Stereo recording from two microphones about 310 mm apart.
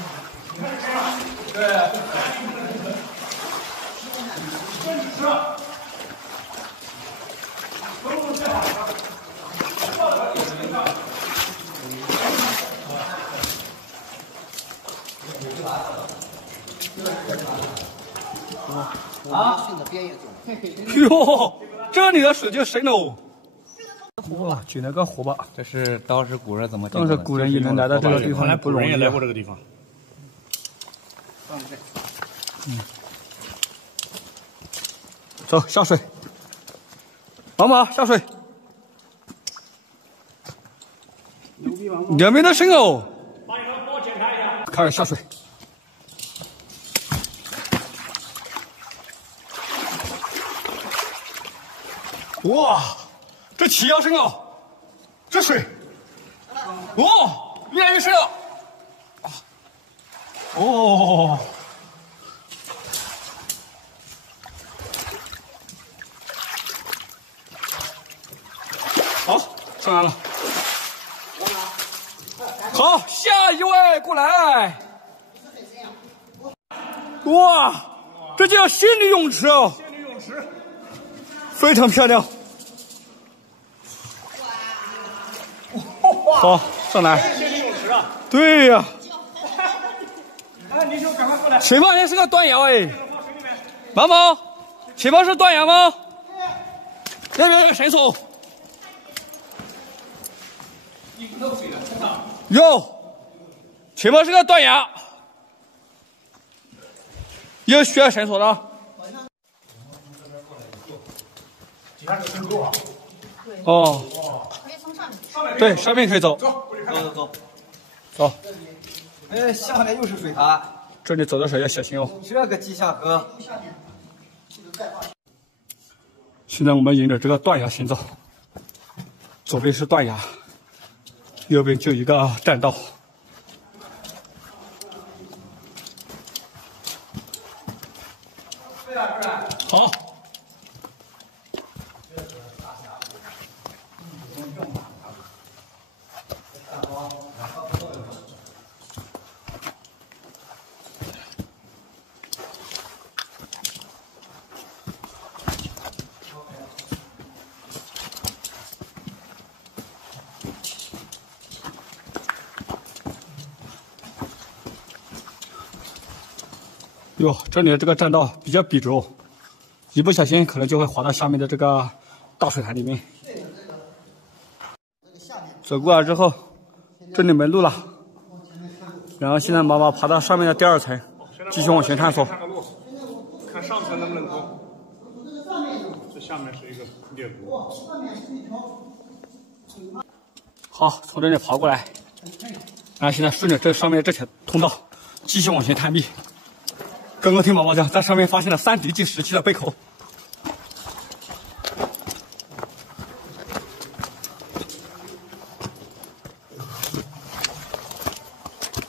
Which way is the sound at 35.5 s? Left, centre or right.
Centre.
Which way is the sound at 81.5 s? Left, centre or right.
Centre.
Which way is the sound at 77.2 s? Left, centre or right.
Centre.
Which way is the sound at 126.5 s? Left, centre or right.
Centre.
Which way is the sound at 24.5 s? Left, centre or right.
Centre.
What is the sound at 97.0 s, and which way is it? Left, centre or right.
Speech, centre.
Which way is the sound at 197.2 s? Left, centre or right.
Centre.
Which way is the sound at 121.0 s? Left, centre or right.
Centre.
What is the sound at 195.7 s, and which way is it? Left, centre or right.
Speech, centre.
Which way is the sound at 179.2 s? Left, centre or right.
Centre.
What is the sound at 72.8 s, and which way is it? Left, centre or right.
A man's voice, centre.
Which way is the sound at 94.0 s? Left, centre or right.
Centre.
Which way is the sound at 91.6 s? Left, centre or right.
Centre.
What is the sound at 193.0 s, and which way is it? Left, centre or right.
Speech, centre.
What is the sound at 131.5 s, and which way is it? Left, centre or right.
A man's voice, centre.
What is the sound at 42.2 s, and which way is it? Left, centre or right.
Speech, centre.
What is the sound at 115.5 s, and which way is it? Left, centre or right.
A man's voice, centre.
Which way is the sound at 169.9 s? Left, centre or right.
Centre.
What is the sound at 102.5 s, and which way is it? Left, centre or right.
A man's voice, centre.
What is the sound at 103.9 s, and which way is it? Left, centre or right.
A man's voice, centre.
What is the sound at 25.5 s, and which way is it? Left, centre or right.
Speech, centre.